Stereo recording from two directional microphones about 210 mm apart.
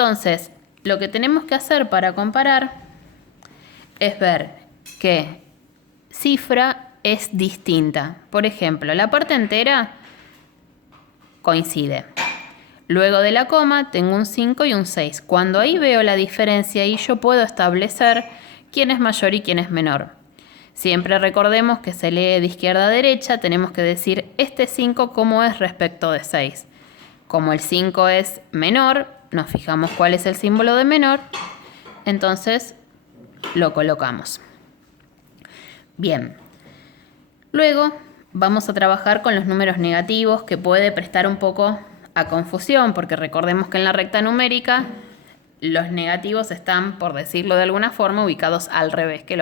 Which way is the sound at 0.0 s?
50° left (ahead or behind).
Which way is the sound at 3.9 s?
55° left (ahead or behind).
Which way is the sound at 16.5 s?
50° left (ahead or behind).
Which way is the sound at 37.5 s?
50° left (ahead or behind).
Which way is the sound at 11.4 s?
55° left (ahead or behind).